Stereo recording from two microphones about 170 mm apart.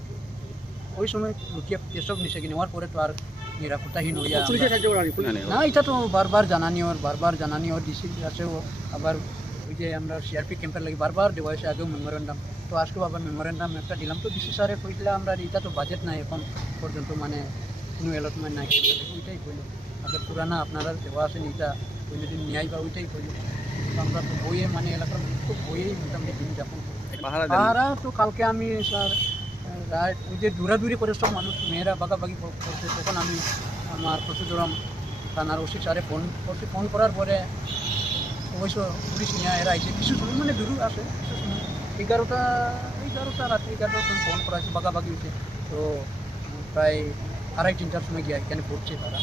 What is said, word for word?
ওই সময় লুকিয়ে কেশব নিচে নেওয়ার পরে তো আর নিরাপত্তাহীন হইয়া না, এটা তো বারবার জানানি ওর বারবার জানানি ওর ডিসি আছেও, আবার ওই যে আমরা সিআরপি ক্যাম্পের লাগে বারবার দেওয়া হয়েছে, আগেও মেমোরেন্ডাম, তো আজকেও আবার মেমোরেন্ডাম একটা দিলাম। তো ডিসি স্যারে কইলে আমরা এটা তো বাজেট নাই এখন পর্যন্ত, মানে কোনো অ্যালটমেন্ট নাই, ওইটাই কইল আগে পুরানা আপনারা দেওয়া আছেন এটা ওই যদি নিয়ে বা ওইটাই কইল। আমরা তো বইয়ে মানে এলাকার খুব বইয়েই মোটামুটি দিন যাপন করি। পাহারা তো কালকে আমি স্যার রাত ওই যে দূরাদূরি করে সব মানুষ মেয়েরা বাগাবাগি করছে, তখন আমি আমার পরশুরাম থানার ওসি স্যারে ফোন করছি, ফোন করার পরে অবশ্য পুলিশ নিয়ে এরা আইছে কিছু সময়, মানে দূর আসে কিছু সময় এগারোটা এগারোটা রাত্রে এগারোটার সময় ফোন করা হয়েছে, বাগাবাগি হয়েছে, তো প্রায় আড়াই তিনটার সময় গিয়ে এখানে পড়ছে তারা।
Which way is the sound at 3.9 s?
15° right (ahead or behind).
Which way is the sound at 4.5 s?
55° right (ahead or behind).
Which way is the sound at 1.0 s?
5° left (ahead or behind).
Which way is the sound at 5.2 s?
5° left (ahead or behind).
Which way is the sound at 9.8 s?
Centre (ahead or behind).